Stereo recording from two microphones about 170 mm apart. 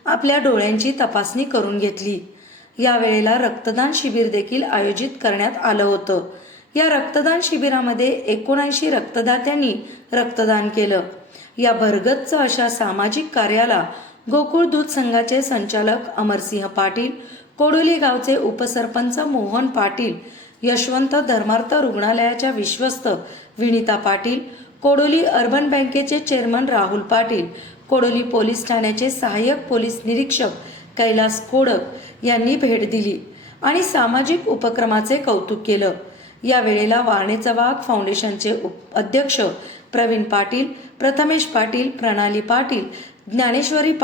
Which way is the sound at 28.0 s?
15° left (ahead or behind).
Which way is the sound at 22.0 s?
15° left (ahead or behind).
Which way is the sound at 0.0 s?
15° left (ahead or behind).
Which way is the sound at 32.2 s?
15° left (ahead or behind).